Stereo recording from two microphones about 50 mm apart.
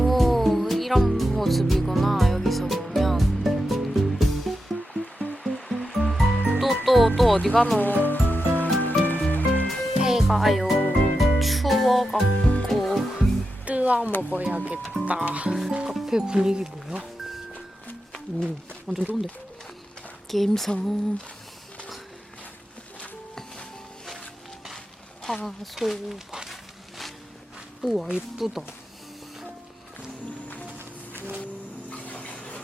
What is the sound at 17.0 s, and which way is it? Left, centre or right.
Music, centre.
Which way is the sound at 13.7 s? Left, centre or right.
Right.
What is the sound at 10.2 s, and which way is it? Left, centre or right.
Music, centre.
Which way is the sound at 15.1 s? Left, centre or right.
Right.